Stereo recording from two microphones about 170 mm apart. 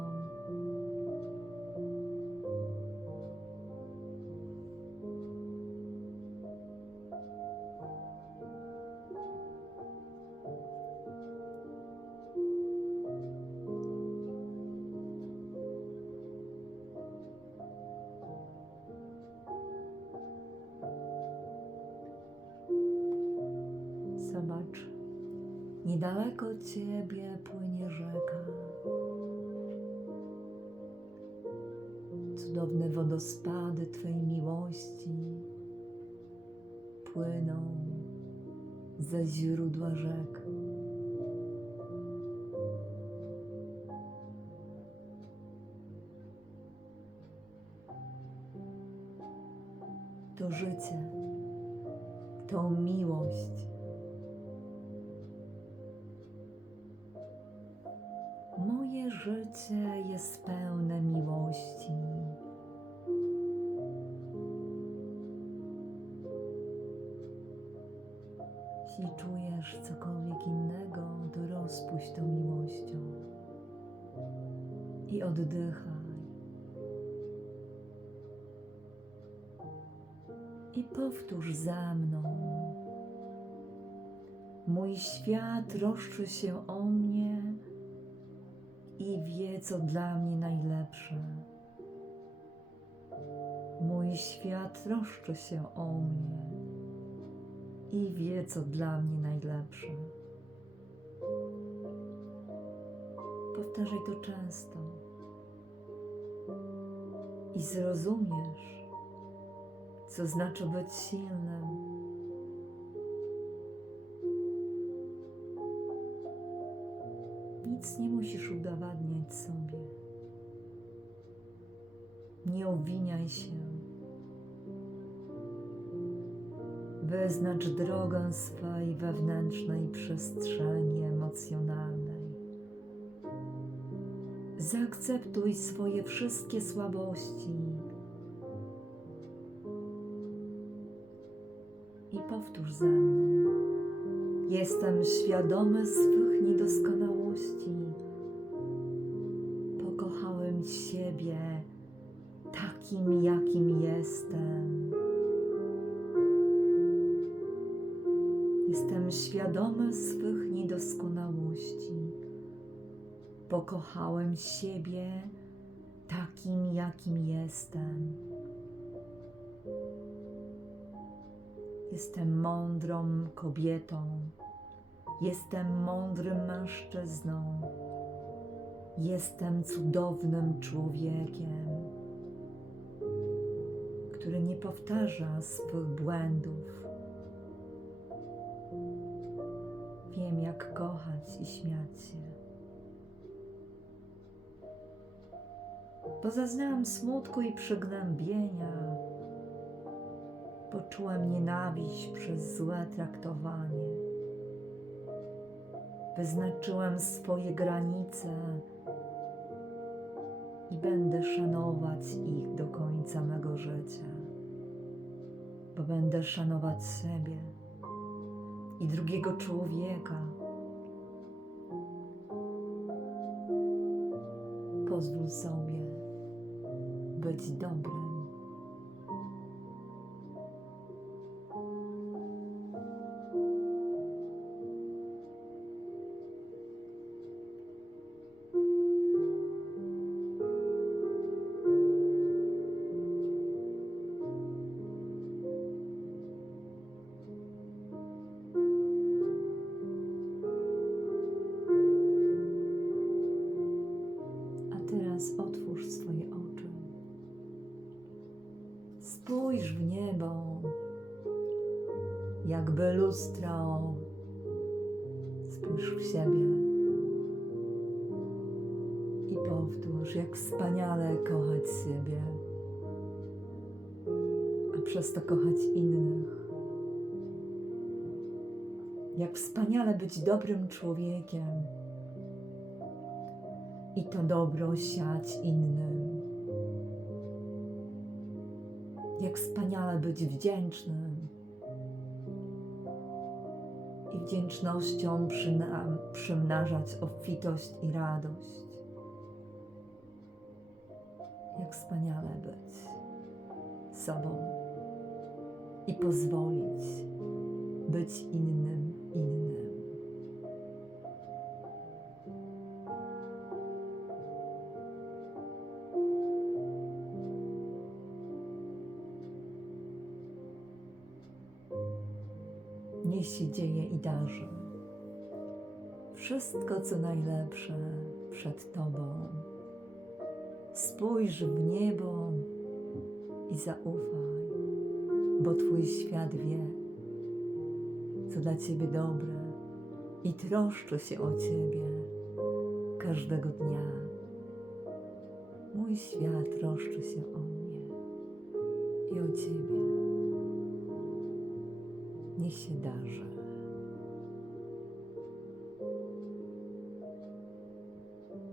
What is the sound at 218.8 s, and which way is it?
Music, 15° right (ahead or behind).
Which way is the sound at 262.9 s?
15° right (ahead or behind).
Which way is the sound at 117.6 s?
15° right (ahead or behind).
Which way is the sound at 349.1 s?
10° right (ahead or behind).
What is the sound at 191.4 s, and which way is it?
Music, 15° right (ahead or behind).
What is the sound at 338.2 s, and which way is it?
Speech, 10° right (ahead or behind).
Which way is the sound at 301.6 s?
15° right (ahead or behind).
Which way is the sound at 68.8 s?
15° right (ahead or behind).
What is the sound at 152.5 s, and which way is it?
Speech, 15° right (ahead or behind).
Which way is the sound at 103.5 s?
15° right (ahead or behind).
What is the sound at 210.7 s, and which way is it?
Speech, 15° right (ahead or behind).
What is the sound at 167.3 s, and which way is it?
Music, 15° right (ahead or behind).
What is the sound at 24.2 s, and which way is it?
Speech, 15° right (ahead or behind).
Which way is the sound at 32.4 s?
15° right (ahead or behind).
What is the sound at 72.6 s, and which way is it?
Speech, 15° right (ahead or behind).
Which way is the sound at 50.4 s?
15° right (ahead or behind).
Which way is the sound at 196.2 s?
15° right (ahead or behind).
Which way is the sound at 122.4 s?
15° right (ahead or behind).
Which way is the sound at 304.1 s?
15° right (ahead or behind).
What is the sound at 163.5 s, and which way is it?
Music, 15° right (ahead or behind).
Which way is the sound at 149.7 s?
15° right (ahead or behind).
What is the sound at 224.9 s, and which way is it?
Speech, 15° right (ahead or behind).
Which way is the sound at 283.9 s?
15° right (ahead or behind).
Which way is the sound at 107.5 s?
15° right (ahead or behind).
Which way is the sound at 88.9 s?
15° right (ahead or behind).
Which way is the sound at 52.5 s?
15° right (ahead or behind).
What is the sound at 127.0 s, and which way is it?
Music, 15° right (ahead or behind).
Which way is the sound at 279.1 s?
15° right (ahead or behind).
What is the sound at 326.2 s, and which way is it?
Speech, 15° right (ahead or behind).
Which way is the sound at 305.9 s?
15° right (ahead or behind).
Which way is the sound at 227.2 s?
15° right (ahead or behind).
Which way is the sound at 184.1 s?
15° right (ahead or behind).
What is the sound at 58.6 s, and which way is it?
Speech, 15° right (ahead or behind).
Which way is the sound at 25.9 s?
15° right (ahead or behind).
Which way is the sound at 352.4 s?
10° right (ahead or behind).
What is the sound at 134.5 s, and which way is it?
Music, 15° right (ahead or behind).